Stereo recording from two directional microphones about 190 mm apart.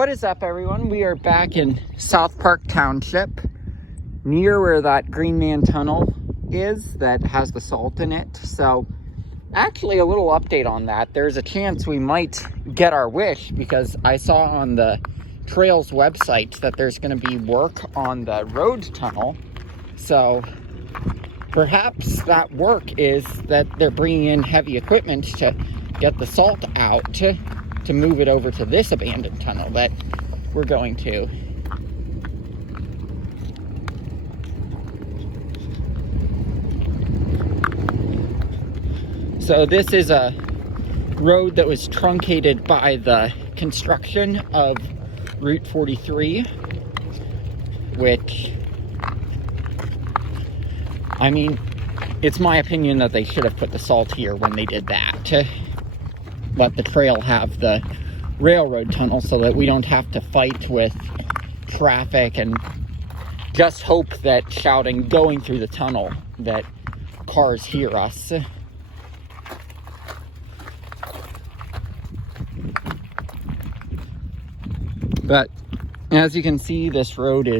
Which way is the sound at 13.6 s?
50° right (ahead or behind).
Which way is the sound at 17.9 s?
10° right (ahead or behind).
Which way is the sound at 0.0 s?
15° right (ahead or behind).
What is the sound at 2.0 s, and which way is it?
Speech, 20° right (ahead or behind).